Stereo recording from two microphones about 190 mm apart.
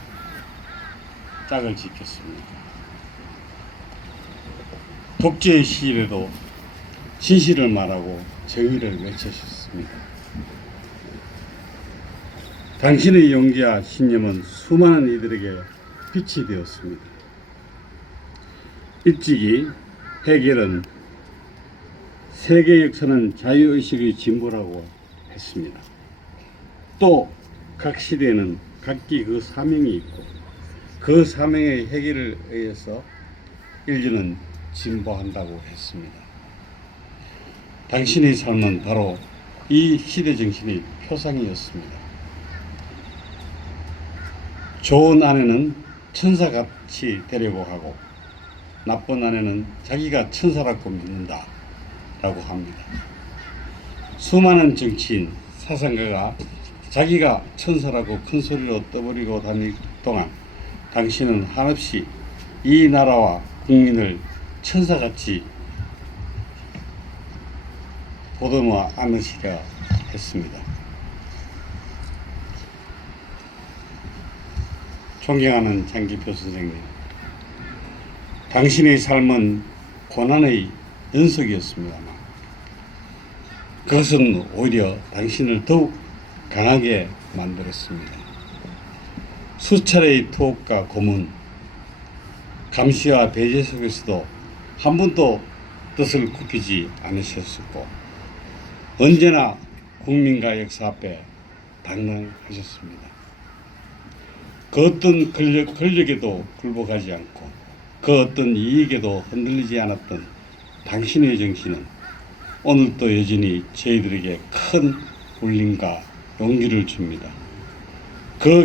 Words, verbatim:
짝을 지켰습니다. 독재의 시절에도 진실을 말하고 정의를 외치셨습니다. 당신의 용기와 신념은 수많은 이들에게 빛이 되었습니다. 일찍이 헤겔은 세계 역사는 자유의식의 진보라고 했습니다. 또 각 시대에는 각기 그 사명이 있고 그 사명의 해결을 의해서 인류는 진보한다고 했습니다. 당신의 삶은 바로 이 시대 정신의 표상이었습니다. 좋은 아내는 천사같이 되려고 하고 나쁜 아내는 자기가 천사라고 믿는다 라고 합니다. 수많은 정치인, 사상가가 자기가 천사라고 큰 소리로 떠버리고 다닐 동안 당신은 한없이 이 나라와 국민을 천사같이 보듬어 안으시려 했습니다. 존경하는 장기표 선생님, 당신의 삶은 고난의 연속이었습니다만 그것은 오히려 당신을 더욱 강하게 만들었습니다. 수차례의 투옥과 고문, 감시와 배제 속에서도 한 번도 뜻을 굽히지 않으셨었고 언제나 국민과 역사 앞에 당당하셨습니다. 그 어떤 권력, 권력에도 굴복하지 않고 그 어떤 이익에도 흔들리지 않았던 당신의 정신은 오늘도 여전히 저희들에게 큰 울림과 용기를 줍니다. 그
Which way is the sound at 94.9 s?
60° left (ahead or behind).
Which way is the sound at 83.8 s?
60° left (ahead or behind).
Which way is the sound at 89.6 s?
60° left (ahead or behind).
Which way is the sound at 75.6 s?
60° left (ahead or behind).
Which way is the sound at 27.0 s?
90° left.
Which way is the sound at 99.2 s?
60° left (ahead or behind).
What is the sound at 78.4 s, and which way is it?
Speech, 60° left (ahead or behind).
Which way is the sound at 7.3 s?
60° left (ahead or behind).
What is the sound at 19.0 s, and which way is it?
A man's voice, 75° left (ahead or behind).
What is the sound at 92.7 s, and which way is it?
Speech, 60° left (ahead or behind).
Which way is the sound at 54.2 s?
60° left (ahead or behind).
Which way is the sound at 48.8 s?
60° left (ahead or behind).